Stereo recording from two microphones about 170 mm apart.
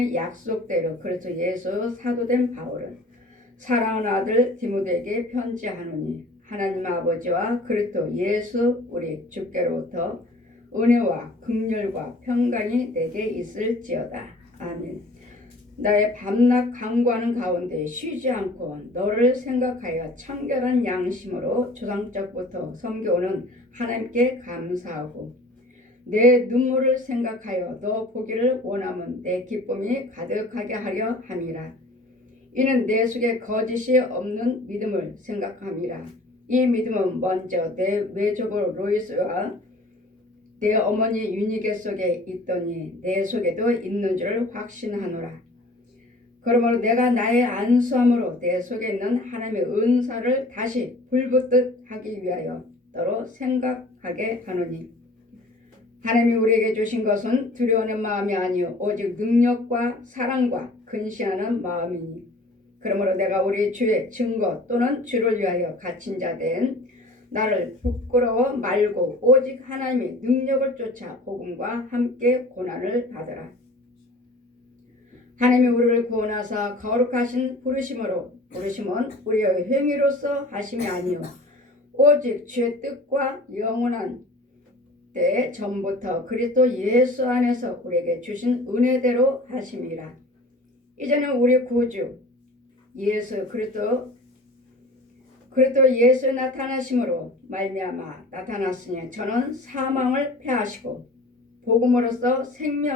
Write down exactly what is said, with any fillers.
약속대로 그리스도 예수 사도된 바울은 사랑하는 아들 디모데에게 편지하노니 하나님 아버지와 그리스도 예수 우리 주께로부터 은혜와 긍휼과 평강이 내게 있을지어다. 아멘. 나의 밤낮 간구하는 가운데 쉬지 않고 너를 생각하여 청결한 양심으로 조상적부터 섬겨오는 하나님께 감사하고 내 눈물을 생각하여 너 보기를 원하면 내 기쁨이 가득하게 하려 함이라. 이는 내 속에 거짓이 없는 믿음을 생각함이라. 이 믿음은 먼저 내 외조부 로이스와 내 어머니 유니게 속에 있더니 내 속에도 있는 줄을 확신하노라. 그러므로 내가 나의 안수함으로 내 속에 있는 하나님의 은사를 다시 불붙듯 하기 위하여 너로 생각하게 하노니 하나님이 우리에게 주신 것은 두려워하는 마음이 아니요 오직 능력과 사랑과 근신하는 마음이니 그러므로 내가 우리 주의 증거 또는 주를 위하여 갇힌 자 된 나를 부끄러워 말고 오직 하나님의 능력을 쫓아 복음과 함께 고난을 받으라. 하나님이 우리를 구원하사 거룩하신 부르심으로 부르심은 우리의 행위로서 하심이 아니요 오직 주의 뜻과 영원한 때 전부터 그리스도 예수 안에서 우리에게 주신 은혜대로 하심이라. 이제는 우리 구주 예수 그리스도 그리스도 예수의 나타나심으로 말미암아 나타났으니 저는 사망을 패하시고 복음으로써 생명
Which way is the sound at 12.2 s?
50° right (ahead or behind).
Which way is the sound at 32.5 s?
45° right (ahead or behind).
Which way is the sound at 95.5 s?
50° right (ahead or behind).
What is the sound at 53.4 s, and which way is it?
A man's voice, 50° right (ahead or behind).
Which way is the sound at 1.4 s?
45° right (ahead or behind).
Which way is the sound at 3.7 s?
50° right (ahead or behind).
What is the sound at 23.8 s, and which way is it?
Speech, 45° right (ahead or behind).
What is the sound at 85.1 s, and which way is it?
Speech, 50° right (ahead or behind).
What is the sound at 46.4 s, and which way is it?
A man's voice, 50° right (ahead or behind).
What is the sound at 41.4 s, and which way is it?
A man's voice, 45° right (ahead or behind).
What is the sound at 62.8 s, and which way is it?
Speech, 45° right (ahead or behind).